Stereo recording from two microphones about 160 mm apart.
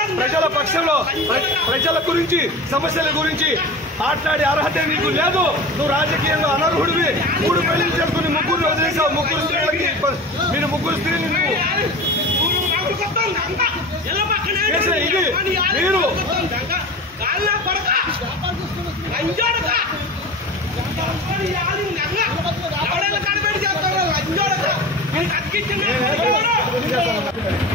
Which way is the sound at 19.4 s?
70° right (ahead or behind).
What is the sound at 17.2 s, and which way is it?
Speech, 65° right (ahead or behind).